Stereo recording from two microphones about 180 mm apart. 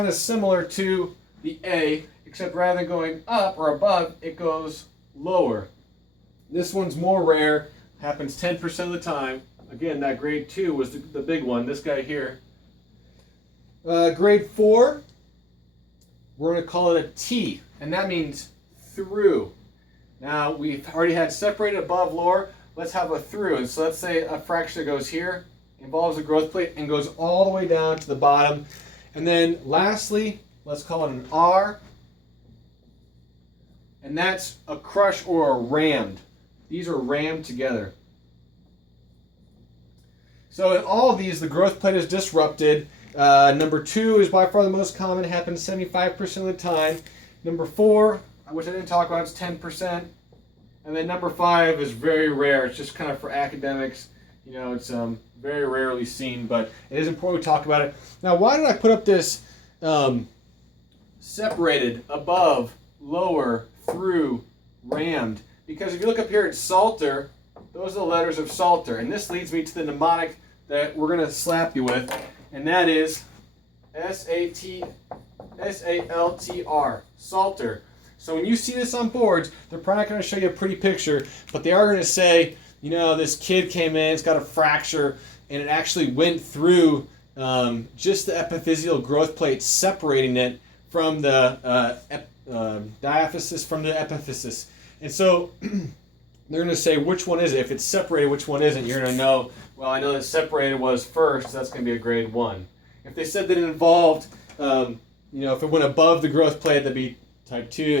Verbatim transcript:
kind of similar to the A, except rather than going up or above, it goes lower. This one's more rare, happens ten percent of the time. Again, that grade two was the, the big one, this guy here. Uh, grade four, we're going to call it a T, and that means through. Now, we've already had separated above, lower. Let's have a through. And so let's say a fraction that goes here, involves a growth plate, and goes all the way down to the bottom. And then lastly, let's call it an R. And that's a crush or a rammed. These are rammed together. So in all of these, the growth plate is disrupted. Uh, number two is by far the most common. It happens seventy-five percent of the time. Number four, which I didn't talk about, is ten percent. And then number five is very rare. It's just kind of for academics. You know, it's um, very rarely seen, but it is important to talk about it. Now, why did I put up this um, separated, above, lower, through, rammed? Because if you look up here at Salter, those are the letters of Salter. And this leads me to the mnemonic that we're going to slap you with, and that is S A T S A L T R, Salter. So when you see this on boards, they're probably not going to show you a pretty picture, but they are going to say, you know, this kid came in, it's got a fracture, and it actually went through um, just the epiphyseal growth plate, separating it from the uh, ep, uh, diaphysis from the epiphysis. And so they're going to say, which one is it? If it's separated, which one isn't? You're going to know, well, I know that separated was first, so that's going to be a grade one. If they said that it involved, um, you know, if it went above the growth plate, that'd be type two.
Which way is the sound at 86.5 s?
40° left (ahead or behind).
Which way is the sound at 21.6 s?
15° left (ahead or behind).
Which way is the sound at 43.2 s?
45° left (ahead or behind).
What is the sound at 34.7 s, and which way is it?
Speech, 10° left (ahead or behind).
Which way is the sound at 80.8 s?
40° left (ahead or behind).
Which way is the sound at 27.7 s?
45° left (ahead or behind).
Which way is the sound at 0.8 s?
15° left (ahead or behind).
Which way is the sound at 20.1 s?
15° left (ahead or behind).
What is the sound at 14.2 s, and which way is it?
Speech, 45° left (ahead or behind).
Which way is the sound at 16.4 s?
45° left (ahead or behind).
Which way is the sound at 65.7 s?
15° left (ahead or behind).